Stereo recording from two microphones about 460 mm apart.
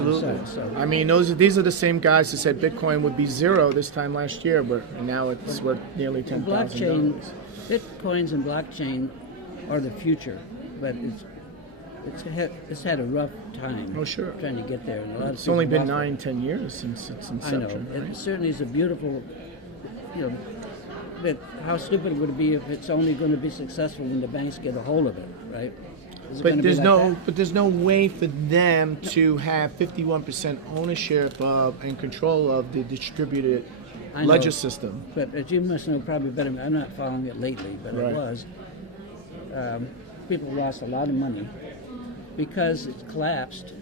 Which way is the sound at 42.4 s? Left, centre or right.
Left.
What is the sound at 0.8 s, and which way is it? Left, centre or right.
Speech, right.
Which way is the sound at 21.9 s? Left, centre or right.
Left.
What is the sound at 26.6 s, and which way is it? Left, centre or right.
Speech, right.